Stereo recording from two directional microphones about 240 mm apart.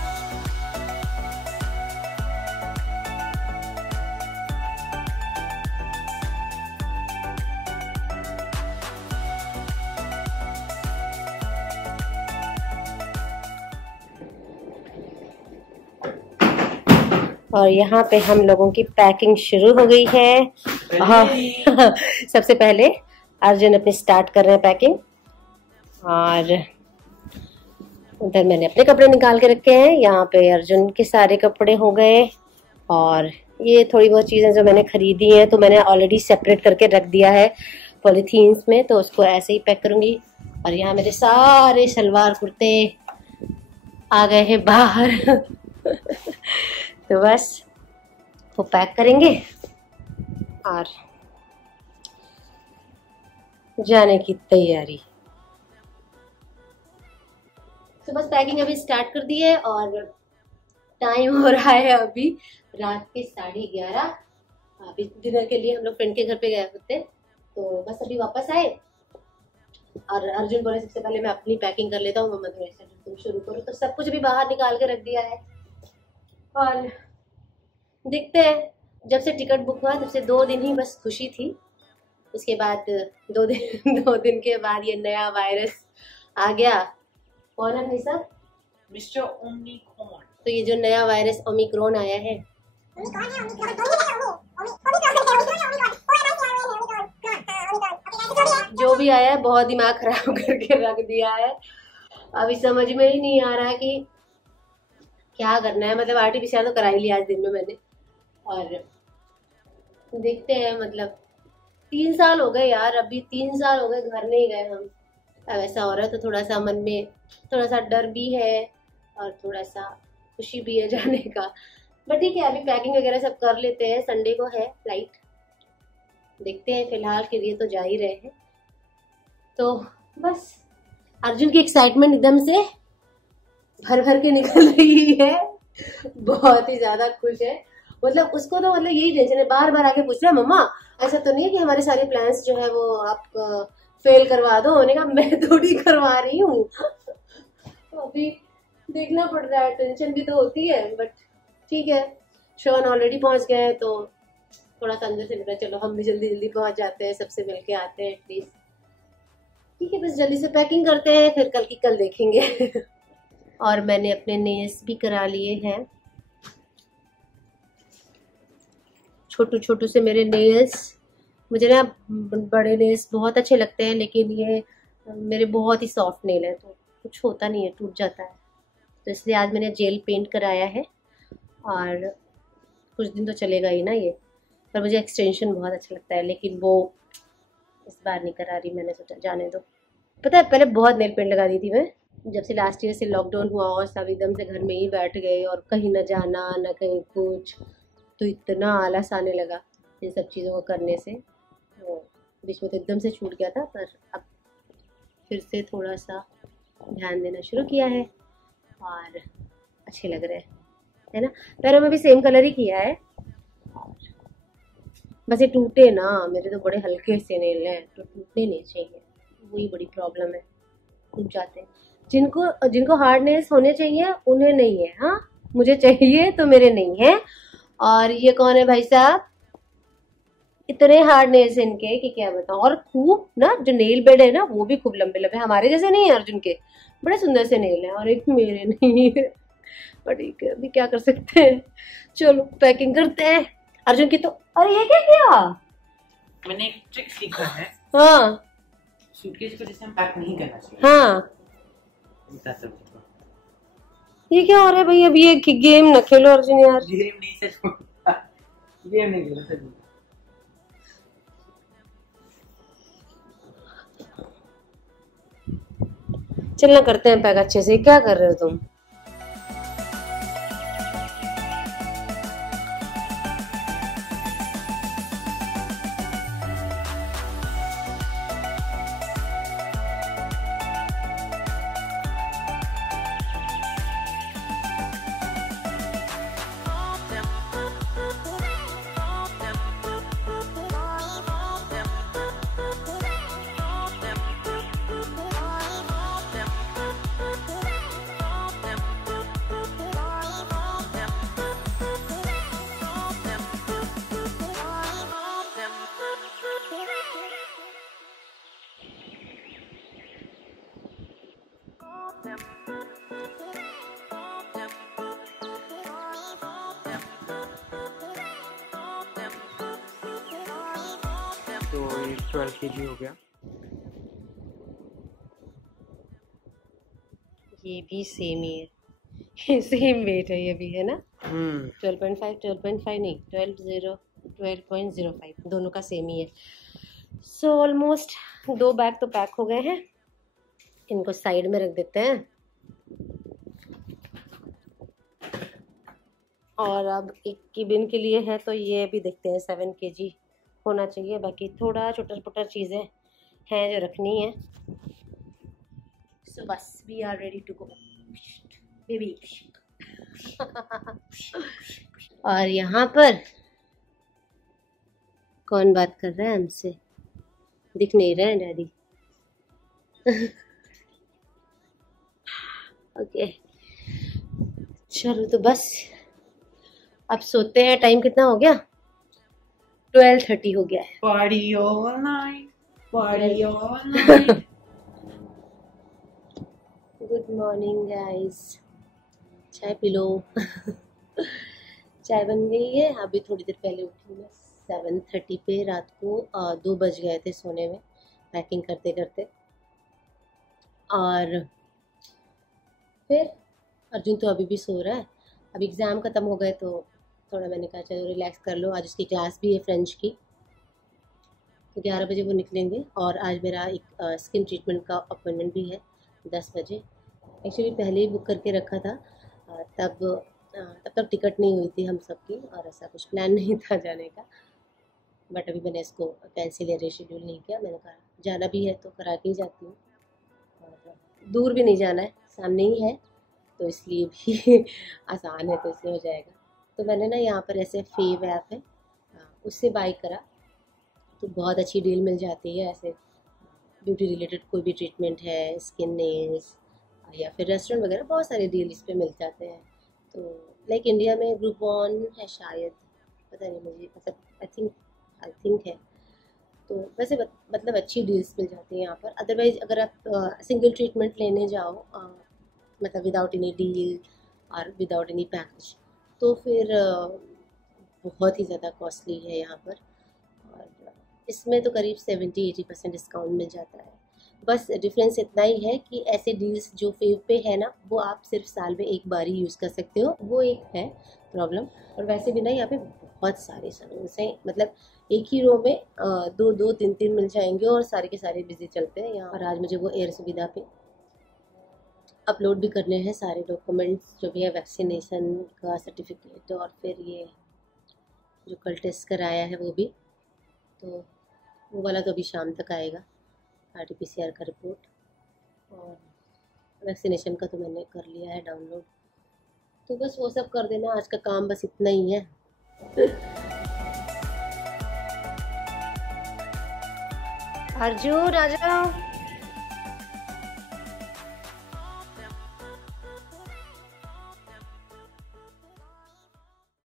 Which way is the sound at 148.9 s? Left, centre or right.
Centre.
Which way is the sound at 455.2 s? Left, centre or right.
Centre.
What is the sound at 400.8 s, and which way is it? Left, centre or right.
A woman's voice, centre.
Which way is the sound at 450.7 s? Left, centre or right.
Centre.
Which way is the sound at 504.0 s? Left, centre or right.
Centre.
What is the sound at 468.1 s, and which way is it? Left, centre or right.
Speech, centre.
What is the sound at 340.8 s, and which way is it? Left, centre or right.
Speech, centre.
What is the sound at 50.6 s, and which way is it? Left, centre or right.
A woman's voice, centre.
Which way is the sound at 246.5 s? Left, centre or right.
Right.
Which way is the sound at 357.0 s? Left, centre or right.
Centre.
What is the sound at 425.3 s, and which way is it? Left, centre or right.
A woman's voice, centre.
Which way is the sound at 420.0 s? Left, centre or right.
Left.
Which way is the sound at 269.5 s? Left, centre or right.
Centre.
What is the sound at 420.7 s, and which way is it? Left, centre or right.
A woman's voice, centre.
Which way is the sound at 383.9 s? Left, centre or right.
Centre.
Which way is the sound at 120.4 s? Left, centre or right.
Centre.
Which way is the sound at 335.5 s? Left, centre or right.
Centre.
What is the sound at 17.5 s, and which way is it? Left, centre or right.
Speech, centre.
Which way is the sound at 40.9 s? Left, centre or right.
Left.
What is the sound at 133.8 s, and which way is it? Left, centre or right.
A woman's voice, centre.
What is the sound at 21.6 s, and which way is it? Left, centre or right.
Speech, centre.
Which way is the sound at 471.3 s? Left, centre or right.
Centre.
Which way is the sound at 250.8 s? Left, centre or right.
Centre.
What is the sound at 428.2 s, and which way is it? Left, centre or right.
A woman's voice, centre.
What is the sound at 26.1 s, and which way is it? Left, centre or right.
Speech, centre.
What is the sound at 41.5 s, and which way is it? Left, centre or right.
Speech, centre.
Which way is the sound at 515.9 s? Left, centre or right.
Centre.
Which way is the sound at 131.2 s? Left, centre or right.
Centre.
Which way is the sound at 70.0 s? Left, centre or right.
Centre.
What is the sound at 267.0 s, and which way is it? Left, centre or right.
A woman's voice, centre.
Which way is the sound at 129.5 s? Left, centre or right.
Centre.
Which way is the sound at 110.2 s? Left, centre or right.
Centre.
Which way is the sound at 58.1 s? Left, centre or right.
Centre.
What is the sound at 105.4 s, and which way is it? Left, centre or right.
Speech, centre.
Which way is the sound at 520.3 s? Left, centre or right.
Centre.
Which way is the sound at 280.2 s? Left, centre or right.
Centre.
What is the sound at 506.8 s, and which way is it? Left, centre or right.
Speech, centre.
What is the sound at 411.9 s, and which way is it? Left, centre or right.
A woman's voice, centre.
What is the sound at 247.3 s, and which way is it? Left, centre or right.
A woman's voice, centre.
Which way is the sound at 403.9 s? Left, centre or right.
Centre.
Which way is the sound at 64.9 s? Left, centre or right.
Centre.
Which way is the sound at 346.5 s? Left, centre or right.
Centre.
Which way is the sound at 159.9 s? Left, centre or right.
Centre.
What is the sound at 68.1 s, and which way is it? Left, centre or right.
A woman's voice, centre.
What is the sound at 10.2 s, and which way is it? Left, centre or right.
Music, centre.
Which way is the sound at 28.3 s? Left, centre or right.
Centre.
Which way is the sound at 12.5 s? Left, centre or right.
Centre.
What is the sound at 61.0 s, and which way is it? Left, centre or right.
A woman's voice, centre.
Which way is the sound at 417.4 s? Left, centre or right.
Centre.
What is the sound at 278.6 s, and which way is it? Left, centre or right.
Music, centre.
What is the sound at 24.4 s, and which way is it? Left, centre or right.
Speech, centre.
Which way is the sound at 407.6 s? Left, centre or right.
Centre.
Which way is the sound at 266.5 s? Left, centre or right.
Centre.